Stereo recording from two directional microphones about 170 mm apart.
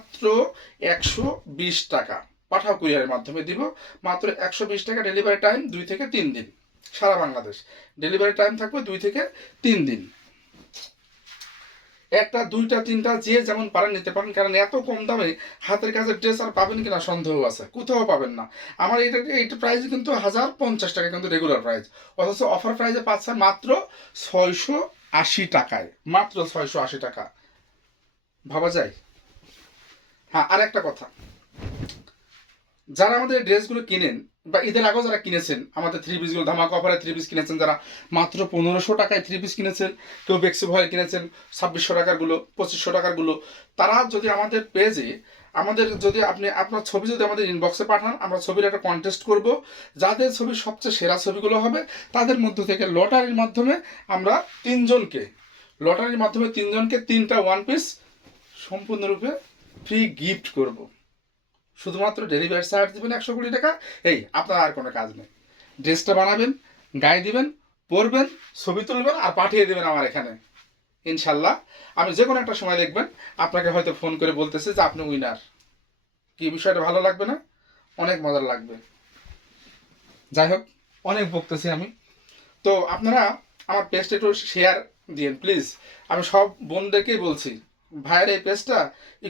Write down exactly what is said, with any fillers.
মাত্র একশো বিশ টাকা পাঠাও কুরিয়ারের মাধ্যমে দিব, মাত্র একশো বিশ টাকা। ডেলিভারি টাইম দুই থেকে তিন দিন, সারা বাংলাদেশ ডেলিভারি টাইম থাকবে দুই থেকে তিন দিন। একটা দুইটা তিনটা যে যেমন পারেন নিতে পারেন, কারণ এত কম দামে হাতের কাজের ড্রেস আর পাবেন কিনা সন্দেহ আছে, কোথাও পাবেন না। আমার এটা এইটা প্রাইস কিন্তু হাজার পঞ্চাশ টাকা কিন্তু রেগুলার প্রাইস, অথচ অফার প্রাইসে পাচ্ছে মাত্র ছয়শো আশি টাকায়, মাত্র ছয়শো আশি টাকা, ভাবা যায়? হ্যাঁ, আর একটা কথা, যারা আমাদের ড্রেসগুলো কিনেন বা ঈদের আগেও যারা কিনেছেন আমাদের থ্রি পিসগুলো ধামাকা অফারে থ্রি পিস কিনেছেন, যারা মাত্র পনেরোশো টাকায় থ্রি পিস কিনেছেন, কেউ বেক্সি ভয়েল কিনেছেন ছাব্বিশশো টাকারগুলো, পঁচিশশো টাকারগুলো, তারা যদি আমাদের পেজে আমাদের যদি আপনি আপনার ছবি যদি আমাদের ইনবক্সে পাঠান, আমরা ছবির একটা কন্টেস্ট করব, যাদের ছবি সবচেয়ে সেরা ছবিগুলো হবে তাদের মধ্য থেকে লটারির মাধ্যমে আমরা তিনজনকে লটারির মাধ্যমে তিনজনকে তিনটা ওয়ান পিস সম্পূর্ণরূপে ফ্রি গিফট করব। শুধুমাত্র ডেলিভারি চার্জ দেবেন একশো কুড়ি টাকা, এই আপনার আর কোনো কাজ নেই। ড্রেসটা বানাবেন, গায়ে দিবেন, পরবেন, ছবি তুলবেন আর পাঠিয়ে দেবেন আমার এখানে। ইনশাল্লাহ আমি যে কোনো একটা সময় দেখবেন আপনাকে হয়তো ফোন করে বলতেছে যে আপনি উইনার। কি বিষয়টা ভালো লাগবে না? অনেক মজার লাগবে। যাই হোক, অনেক বকতেছি আমি, তো আপনারা আমার পেজটা একটু শেয়ার দিন প্লিজ। আমি সব বোনদেরকেই বলছি, ভাইয়ের এই পেজটা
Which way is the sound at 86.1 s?
35° left (ahead or behind).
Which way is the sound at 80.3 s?
40° left (ahead or behind).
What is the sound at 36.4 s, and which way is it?
Speech, 35° left (ahead or behind).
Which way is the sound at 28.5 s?
30° left (ahead or behind).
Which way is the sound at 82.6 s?
35° left (ahead or behind).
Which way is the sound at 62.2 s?
30° left (ahead or behind).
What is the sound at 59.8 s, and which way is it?
Speech, 35° left (ahead or behind).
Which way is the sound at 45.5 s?
30° left (ahead or behind).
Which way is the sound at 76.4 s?
30° left (ahead or behind).